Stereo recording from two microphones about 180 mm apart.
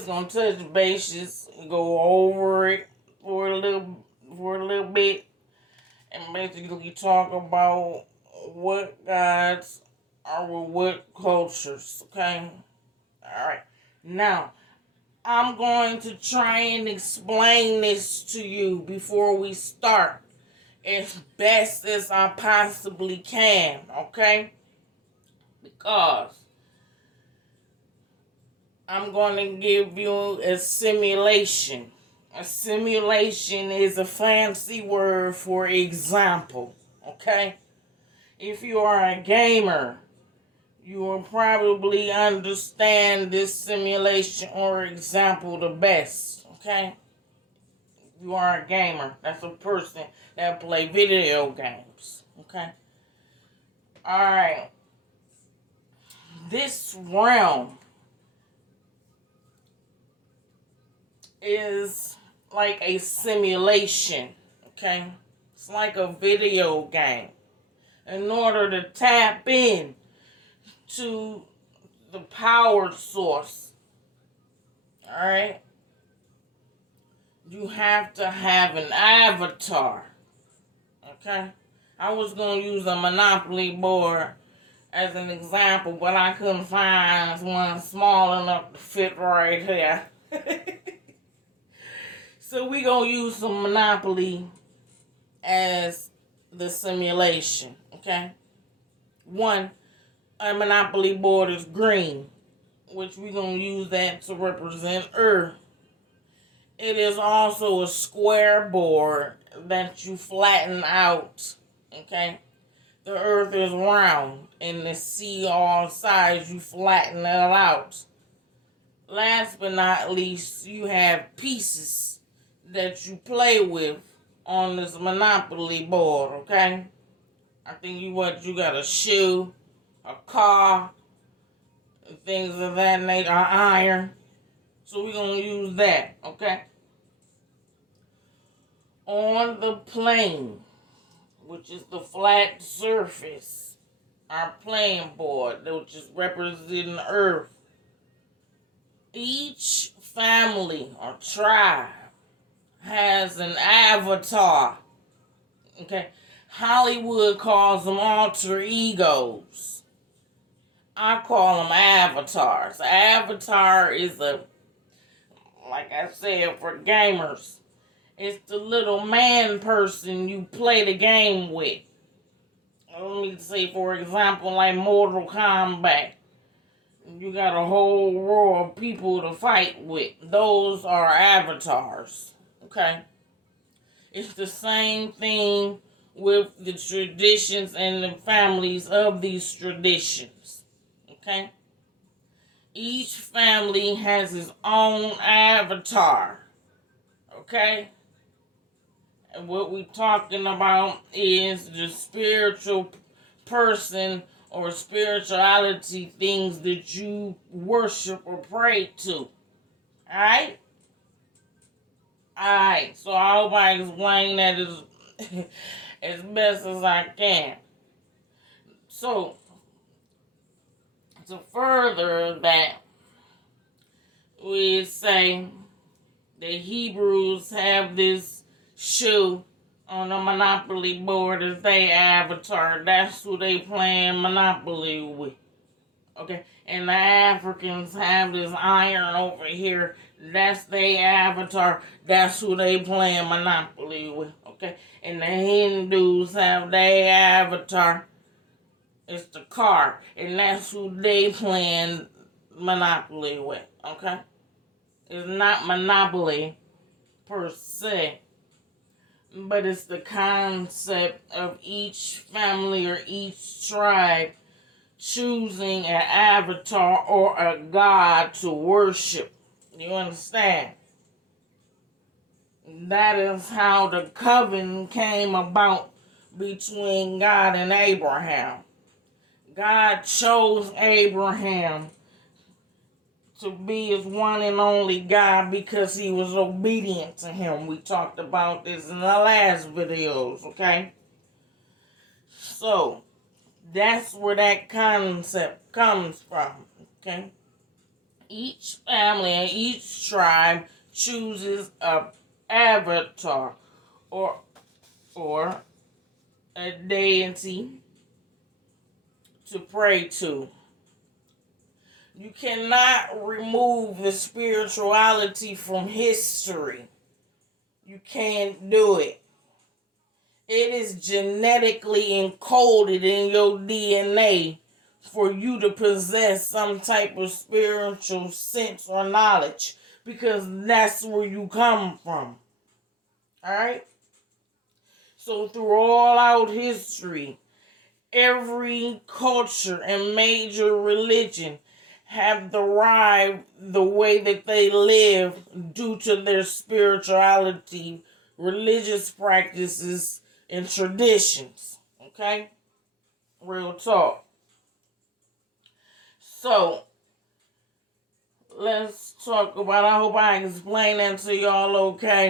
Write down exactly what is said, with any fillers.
Gonna touch bases and go over it for a little for a little bit and basically talk about what gods are with what cultures, okay? Alright. Now, I'm going to try and explain this to you before we start as best as I possibly can, okay? Because I'm going to give you a simulation. A simulation is a fancy word for example, okay? If you are a gamer, you will probably understand this simulation or example the best, okay? If you are a gamer, that's a person that play video games, okay? Alright. This realm is like a simulation, okay? It's like a video game. In order to tap in to the power source, alright, you have to have an avatar, okay? I was going to use a Monopoly board as an example, but I couldn't find one small enough to fit right here. So we gonna use some Monopoly as the simulation, okay? One, a Monopoly board is green, which we gonna use that to represent Earth. It is also a square board that you flatten out, okay? The Earth is round, and the sea all sides, you flatten it out. Last but not least, you have pieces that you play with on this Monopoly board, okay? I think you what you got a shoe, a car, things of that nature, an iron. So we're gonna use that, okay? On the plane, which is the flat surface, our playing board, which is representing Earth. Each family or tribe has an avatar, okay? Hollywood calls them alter egos. I call them avatars. Avatar is a, like I said, for gamers, it's the little man person you play the game with. Let me say, for example, like Mortal Kombat. You got a whole row of people to fight with. Those are avatars. Okay? It's the same thing with the traditions and the families of these traditions. Okay? Each family has its own avatar. Okay? And what we're talking about is the spiritual person or spirituality things that you worship or pray to. Alright? Alright, so I hope I explain that as, as best as I can. So, to further that, we say the Hebrews have this shoe on the Monopoly board as they avatar. That's who they playing Monopoly with. Okay, and the Africans have this iron over here. That's their avatar. That's who they playing Monopoly with. Okay, and the Hindus have their avatar. It's the car, and that's who they playing Monopoly with. Okay, it's not Monopoly per se, but it's the concept of each family or each tribe choosing an avatar or a god to worship. You understand? That is how the covenant came about between God and Abraham. God chose Abraham to be his one and only God because he was obedient to him. We talked about this in the last videos, okay? So, that's where that concept comes from, okay? Each family and each tribe chooses a avatar or or a deity to pray to. You cannot remove the spirituality from history. You can't do it. It is genetically encoded in your D N A for you to possess some type of spiritual sense or knowledge, because that's where you come from. Alright? So through all out history, every culture and major religion have derived the way that they live due to their spirituality, religious practices, and traditions. Okay? Real talk. So, let's talk about, I hope I explain that to y'all okay.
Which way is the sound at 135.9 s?
25° right (ahead or behind).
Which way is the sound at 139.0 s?
30° right (ahead or behind).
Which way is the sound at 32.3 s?
30° right (ahead or behind).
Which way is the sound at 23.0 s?
30° right (ahead or behind).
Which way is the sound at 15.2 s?
30° right (ahead or behind).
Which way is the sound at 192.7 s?
30° right (ahead or behind).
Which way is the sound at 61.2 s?
30° right (ahead or behind).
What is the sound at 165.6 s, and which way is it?
Speech, 25° right (ahead or behind).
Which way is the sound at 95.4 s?
30° right (ahead or behind).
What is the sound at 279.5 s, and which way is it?
Speech, 30° right (ahead or behind).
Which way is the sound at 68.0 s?
30° right (ahead or behind).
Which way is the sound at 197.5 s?
25° right (ahead or behind).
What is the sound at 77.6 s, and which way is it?
Speech, 30° right (ahead or behind).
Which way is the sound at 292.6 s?
25° right (ahead or behind).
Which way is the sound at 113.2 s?
30° right (ahead or behind).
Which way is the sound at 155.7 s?
30° right (ahead or behind).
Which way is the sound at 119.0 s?
30° right (ahead or behind).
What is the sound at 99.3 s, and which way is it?
Speech, 30° right (ahead or behind).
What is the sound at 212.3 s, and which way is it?
Speech, 30° right (ahead or behind).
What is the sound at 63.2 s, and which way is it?
Speech, 30° right (ahead or behind).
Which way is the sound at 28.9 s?
30° right (ahead or behind).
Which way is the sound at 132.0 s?
30° right (ahead or behind).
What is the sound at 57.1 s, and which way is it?
Speech, 30° right (ahead or behind).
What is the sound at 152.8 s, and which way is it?
Speech, 30° right (ahead or behind).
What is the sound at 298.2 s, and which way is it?
Speech, 30° right (ahead or behind).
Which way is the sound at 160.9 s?
30° right (ahead or behind).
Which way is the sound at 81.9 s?
30° right (ahead or behind).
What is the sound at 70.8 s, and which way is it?
Speech, 30° right (ahead or behind).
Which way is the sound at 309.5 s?
30° right (ahead or behind).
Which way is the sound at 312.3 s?
30° right (ahead or behind).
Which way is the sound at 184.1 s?
30° right (ahead or behind).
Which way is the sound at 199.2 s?
30° right (ahead or behind).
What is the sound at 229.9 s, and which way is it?
Speech, 30° right (ahead or behind).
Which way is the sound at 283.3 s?
25° right (ahead or behind).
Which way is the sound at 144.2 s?
30° right (ahead or behind).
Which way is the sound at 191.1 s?
30° right (ahead or behind).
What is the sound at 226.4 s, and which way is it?
Speech, 25° right (ahead or behind).